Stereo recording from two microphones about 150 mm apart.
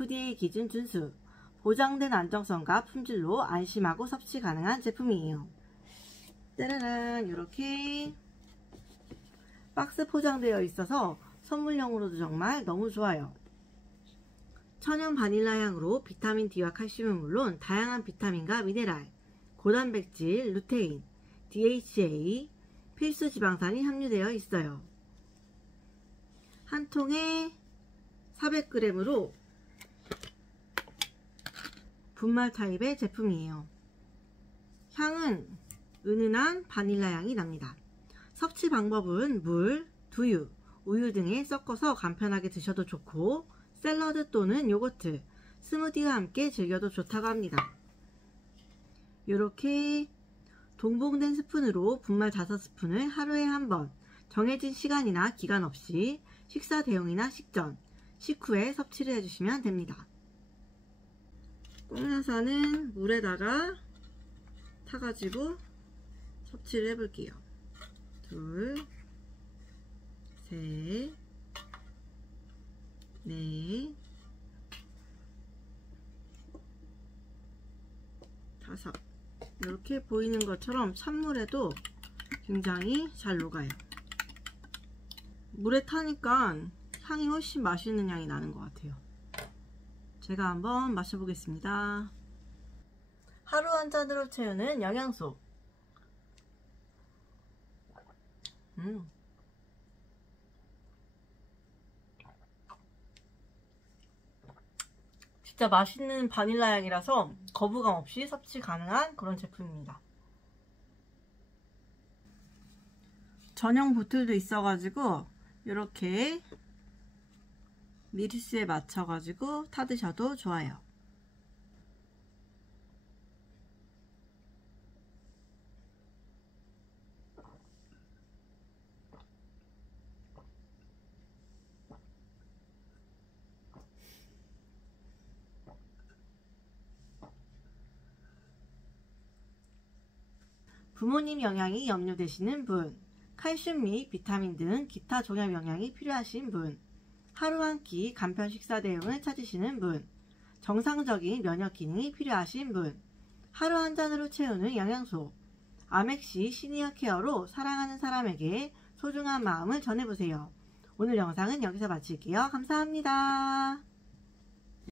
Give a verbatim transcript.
에프디에이 기준 준수, 보장된 안정성과 품질로 안심하고 섭취 가능한 제품이에요. 짜라란, 이렇게 박스 포장되어 있어서 선물용으로도 정말 너무 좋아요. 천연 바닐라 향으로 비타민 D와 칼슘은 물론 다양한 비타민과 미네랄, 고단백질, 루테인, 디에이치에이, 필수 지방산이 함유되어 있어요. 한 통에 사백 그램으로 분말 타입의 제품이에요. 향은 은은한 바닐라 향이 납니다. 섭취 방법은 물, 두유, 우유 등에 섞어서 간편하게 드셔도 좋고 샐러드 또는 요거트, 스무디와 함께 즐겨도 좋다고 합니다. 이렇게 동봉된 스푼으로 분말 다섯 스푼을 하루에 한 번 정해진 시간이나 기간 없이 식사 대용이나 식전, 식후에 섭취를 해주시면 됩니다. 꽁나사는 물에다가 타가지고 섭취를 해볼게요. 둘, 셋, 넷, 다섯. 이렇게 보이는 것처럼 찬물에도 굉장히 잘 녹아요. 물에 타니까 향이 훨씬 맛있는 향이 나는 것 같아요. 제가 한번 마셔보겠습니다. 하루 한 잔으로 채우는 영양소. 음. 진짜 맛있는 바닐라 향이라서 거부감 없이 섭취 가능한 그런 제품입니다. 전용 보틀도 있어가지고 이렇게 미리수에 맞춰가지고 타드셔도 좋아요. 부모님 영양이 염려되시는 분, 칼슘 및 비타민 등 기타 종합 영양이 필요하신 분, 하루 한 끼 간편 식사 대용을 찾으시는 분, 정상적인 면역 기능이 필요하신 분, 하루 한 잔으로 채우는 영양소, 아멕시 시니어 케어로 사랑하는 사람에게 소중한 마음을 전해보세요. 오늘 영상은 여기서 마칠게요. 감사합니다.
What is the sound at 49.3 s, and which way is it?
Speech, 5° left (ahead or behind).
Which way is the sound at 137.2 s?
10° left (ahead or behind).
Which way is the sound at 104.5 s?
5° left (ahead or behind).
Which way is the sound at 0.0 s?
10° left (ahead or behind).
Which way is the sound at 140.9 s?
10° left (ahead or behind).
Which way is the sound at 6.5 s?
10° left (ahead or behind).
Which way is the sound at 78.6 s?
5° left (ahead or behind).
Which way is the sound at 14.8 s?
10° left (ahead or behind).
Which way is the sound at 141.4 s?
5° left (ahead or behind).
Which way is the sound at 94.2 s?
15° left (ahead or behind).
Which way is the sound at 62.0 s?
5° left (ahead or behind).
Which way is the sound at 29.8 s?
Centre (ahead or behind).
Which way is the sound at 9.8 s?
10° left (ahead or behind).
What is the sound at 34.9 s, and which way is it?
Speech, 5° left (ahead or behind).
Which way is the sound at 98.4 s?
5° left (ahead or behind).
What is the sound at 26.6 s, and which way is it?
Speech, 5° left (ahead or behind).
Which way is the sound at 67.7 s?
10° right (ahead or behind).